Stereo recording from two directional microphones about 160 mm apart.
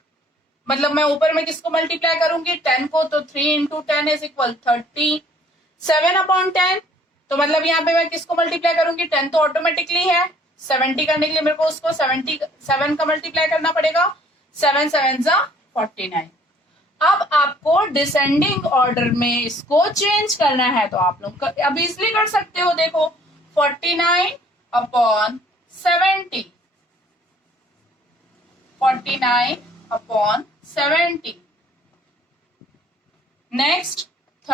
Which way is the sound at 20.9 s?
20° left (ahead or behind).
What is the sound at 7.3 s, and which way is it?
A woman's voice, centre (ahead or behind).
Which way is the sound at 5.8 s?
25° left (ahead or behind).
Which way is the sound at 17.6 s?
5° left (ahead or behind).